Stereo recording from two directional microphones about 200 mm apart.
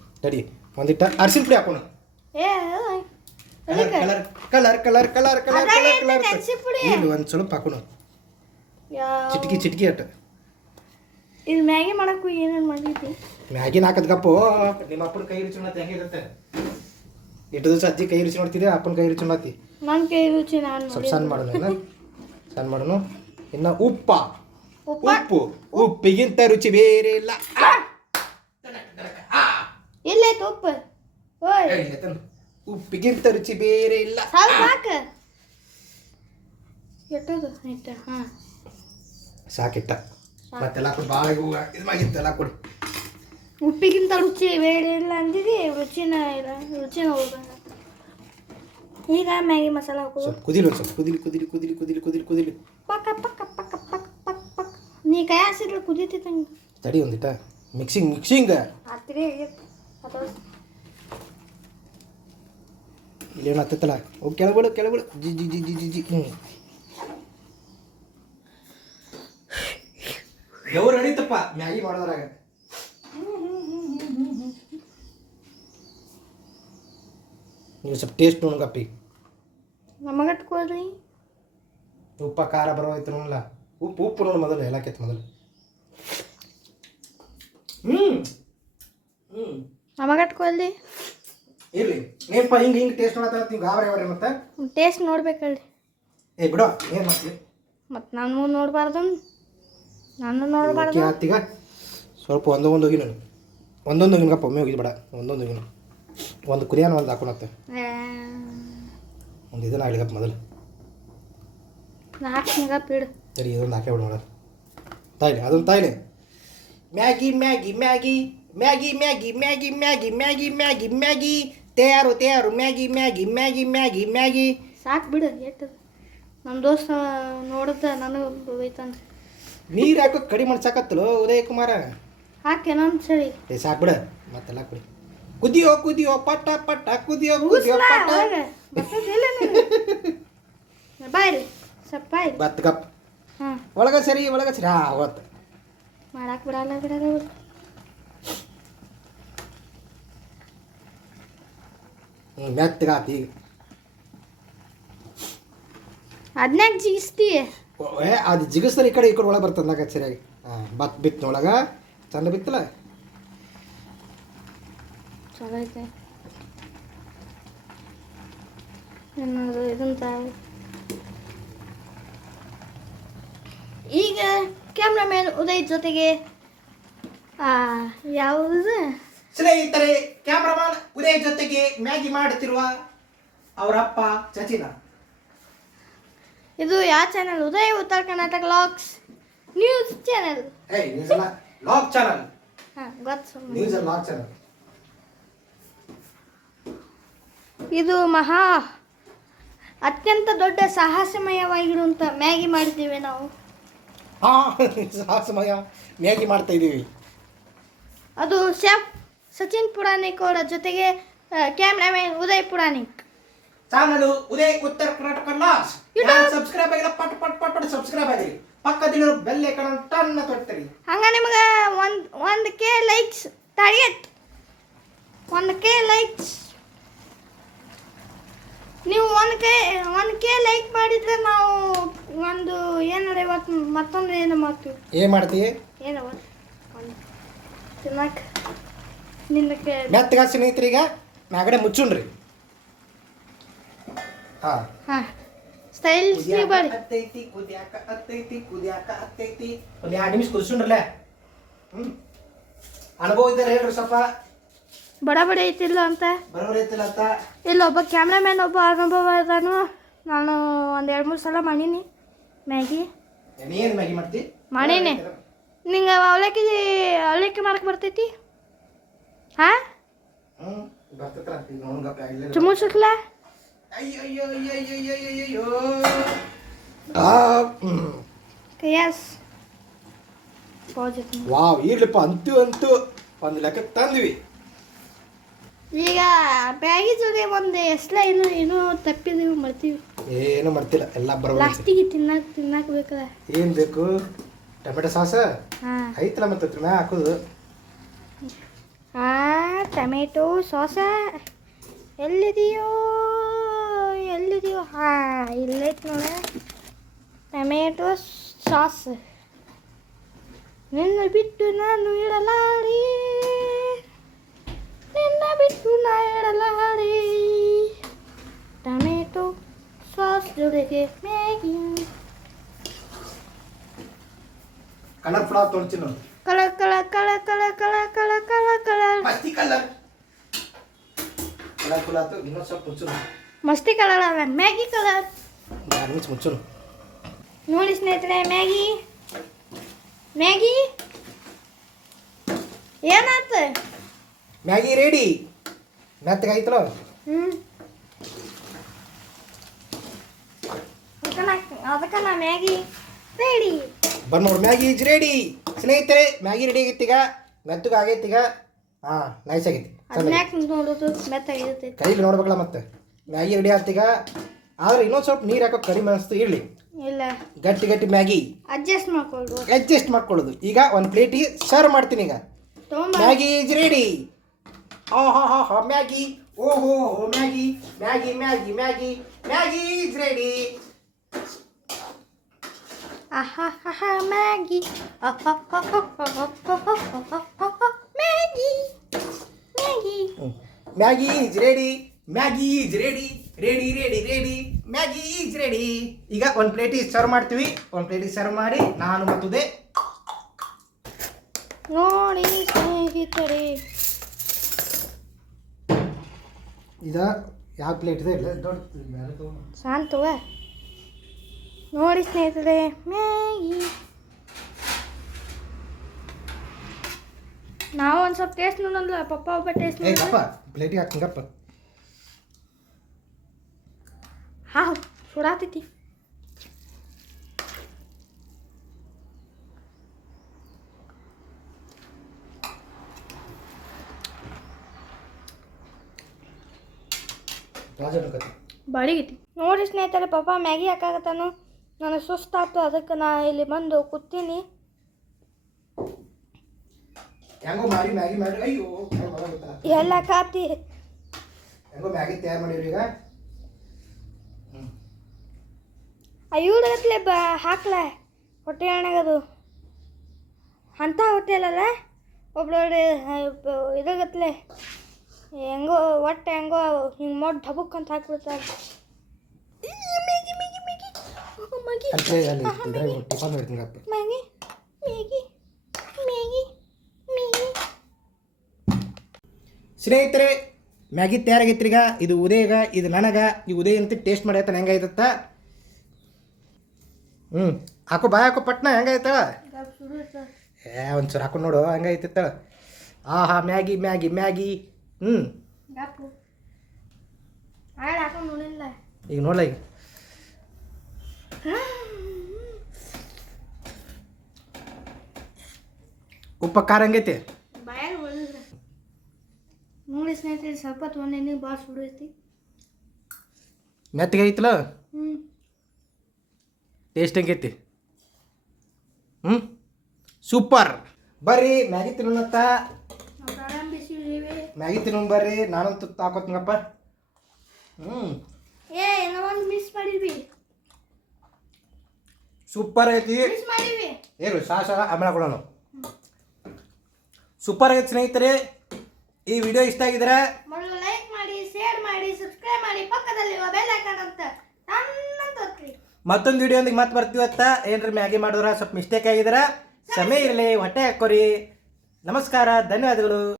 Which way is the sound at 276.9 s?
20° right (ahead or behind).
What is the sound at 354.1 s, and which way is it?
Speech, 35° right (ahead or behind).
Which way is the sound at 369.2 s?
30° right (ahead or behind).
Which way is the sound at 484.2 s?
25° left (ahead or behind).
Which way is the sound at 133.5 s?
40° right (ahead or behind).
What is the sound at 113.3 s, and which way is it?
A man's voice, 35° right (ahead or behind).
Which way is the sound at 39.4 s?
40° right (ahead or behind).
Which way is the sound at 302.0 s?
5° right (ahead or behind).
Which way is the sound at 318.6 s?
10° right (ahead or behind).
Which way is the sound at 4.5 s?
45° right (ahead or behind).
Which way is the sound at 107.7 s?
5° right (ahead or behind).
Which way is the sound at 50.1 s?
40° right (ahead or behind).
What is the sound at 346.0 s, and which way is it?
Speech, 20° right (ahead or behind).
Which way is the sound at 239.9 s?
35° right (ahead or behind).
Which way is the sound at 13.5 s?
35° right (ahead or behind).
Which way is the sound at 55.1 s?
5° left (ahead or behind).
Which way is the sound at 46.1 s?
5° left (ahead or behind).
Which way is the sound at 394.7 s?
Centre (ahead or behind).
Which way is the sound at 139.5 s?
25° right (ahead or behind).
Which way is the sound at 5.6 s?
Centre (ahead or behind).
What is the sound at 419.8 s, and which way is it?
Speech, 55° right (ahead or behind).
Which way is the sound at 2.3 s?
5° left (ahead or behind).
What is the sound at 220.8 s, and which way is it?
Speech, 5° left (ahead or behind).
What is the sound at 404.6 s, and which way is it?
Coin, 45° right (ahead or behind).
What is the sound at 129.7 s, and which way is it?
Speech, 40° right (ahead or behind).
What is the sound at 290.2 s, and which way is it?
Speech, 35° right (ahead or behind).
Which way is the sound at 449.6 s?
5° right (ahead or behind).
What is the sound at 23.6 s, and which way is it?
Speech, 30° right (ahead or behind).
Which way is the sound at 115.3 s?
35° right (ahead or behind).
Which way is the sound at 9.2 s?
40° right (ahead or behind).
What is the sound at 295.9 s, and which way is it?
A woman's voice, 20° right (ahead or behind).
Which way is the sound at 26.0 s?
35° right (ahead or behind).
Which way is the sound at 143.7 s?
25° right (ahead or behind).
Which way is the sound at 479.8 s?
35° left (ahead or behind).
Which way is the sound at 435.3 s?
5° left (ahead or behind).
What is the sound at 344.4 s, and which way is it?
Speech, 20° right (ahead or behind).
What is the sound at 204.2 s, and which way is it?
Speech, 35° right (ahead or behind).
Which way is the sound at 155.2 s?
25° right (ahead or behind).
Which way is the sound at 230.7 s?
Centre (ahead or behind).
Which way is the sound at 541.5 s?
10° right (ahead or behind).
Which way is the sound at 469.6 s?
5° right (ahead or behind).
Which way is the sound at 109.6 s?
35° right (ahead or behind).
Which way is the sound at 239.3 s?
10° right (ahead or behind).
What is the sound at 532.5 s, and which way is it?
Speech, 10° left (ahead or behind).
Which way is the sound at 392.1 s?
10° right (ahead or behind).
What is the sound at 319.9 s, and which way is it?
Child singing, 5° right (ahead or behind).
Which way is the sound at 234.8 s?
30° right (ahead or behind).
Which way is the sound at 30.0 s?
10° right (ahead or behind).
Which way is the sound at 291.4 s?
20° right (ahead or behind).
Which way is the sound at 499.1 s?
Centre (ahead or behind).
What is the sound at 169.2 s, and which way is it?
Speech, 10° left (ahead or behind).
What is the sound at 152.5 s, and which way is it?
A man's voice, 30° right (ahead or behind).